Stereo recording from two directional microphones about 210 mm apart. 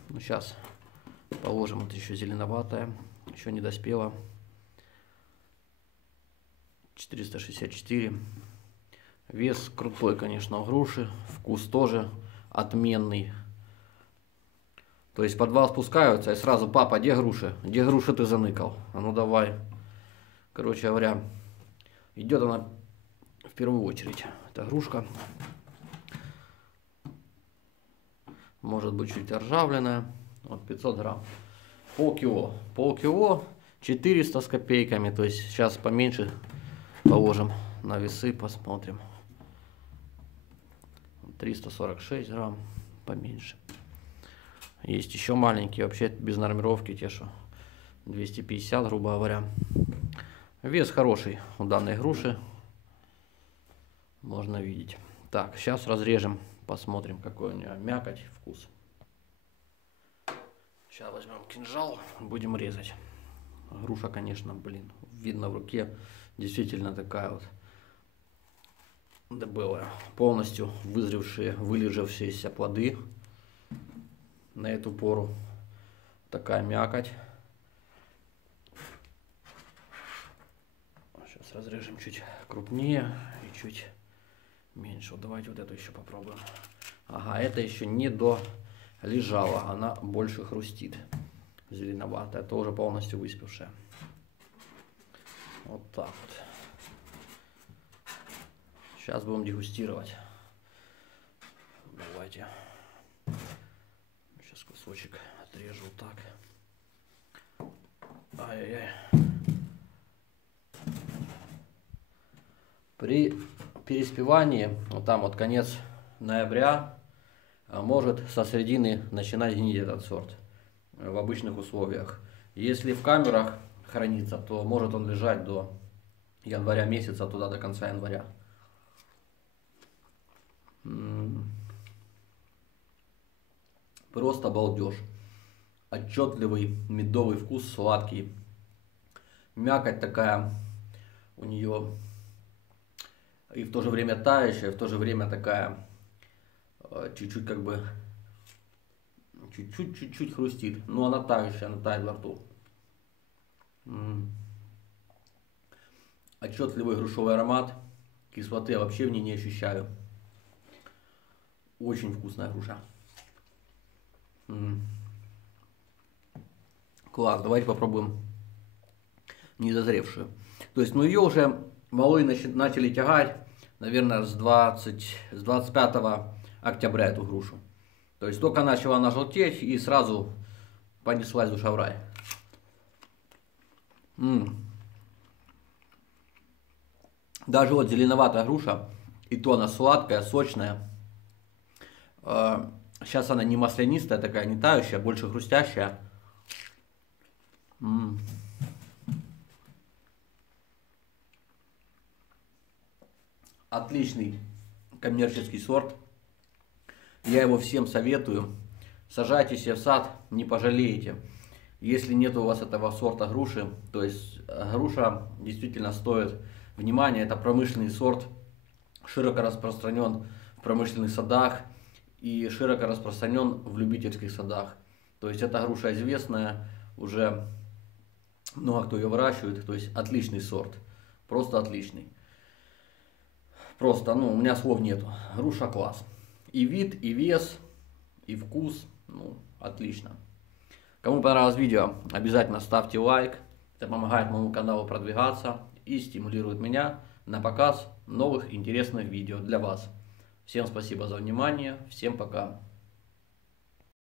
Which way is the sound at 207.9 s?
40° left (ahead or behind).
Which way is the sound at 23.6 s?
50° left (ahead or behind).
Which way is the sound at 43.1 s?
45° left (ahead or behind).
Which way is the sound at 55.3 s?
40° left (ahead or behind).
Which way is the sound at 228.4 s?
40° left (ahead or behind).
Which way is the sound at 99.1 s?
40° left (ahead or behind).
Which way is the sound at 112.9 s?
50° left (ahead or behind).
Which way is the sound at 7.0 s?
40° left (ahead or behind).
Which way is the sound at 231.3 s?
40° left (ahead or behind).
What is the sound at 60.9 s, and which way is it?
Speech, 40° left (ahead or behind).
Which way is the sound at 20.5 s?
40° left (ahead or behind).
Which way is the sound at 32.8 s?
40° left (ahead or behind).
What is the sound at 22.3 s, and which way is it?
Speech, 35° left (ahead or behind).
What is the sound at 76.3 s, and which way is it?
Speech, 40° left (ahead or behind).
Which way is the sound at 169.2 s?
45° left (ahead or behind).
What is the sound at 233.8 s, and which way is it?
Speech, 40° left (ahead or behind).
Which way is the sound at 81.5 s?
50° left (ahead or behind).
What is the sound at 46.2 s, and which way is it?
Speech, 40° left (ahead or behind).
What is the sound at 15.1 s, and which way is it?
Speech, 45° left (ahead or behind).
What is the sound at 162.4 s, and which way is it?
Speech, 45° left (ahead or behind).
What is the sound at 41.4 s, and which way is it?
Speech, 35° left (ahead or behind).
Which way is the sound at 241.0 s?
40° left (ahead or behind).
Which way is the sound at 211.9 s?
40° left (ahead or behind).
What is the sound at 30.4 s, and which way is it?
Speech, 30° left (ahead or behind).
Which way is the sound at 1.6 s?
45° left (ahead or behind).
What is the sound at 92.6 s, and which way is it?
Speech, 45° left (ahead or behind).